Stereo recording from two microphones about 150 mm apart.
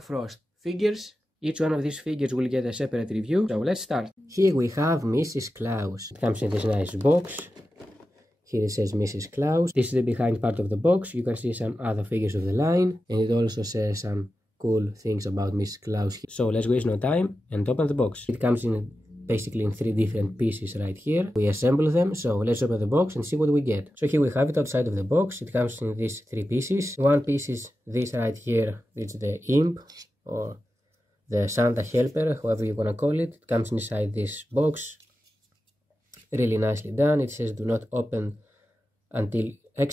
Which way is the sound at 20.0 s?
10° right (ahead or behind).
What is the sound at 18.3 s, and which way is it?
Speech, 10° right (ahead or behind).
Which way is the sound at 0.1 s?
Centre (ahead or behind).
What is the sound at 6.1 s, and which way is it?
Speech, 10° right (ahead or behind).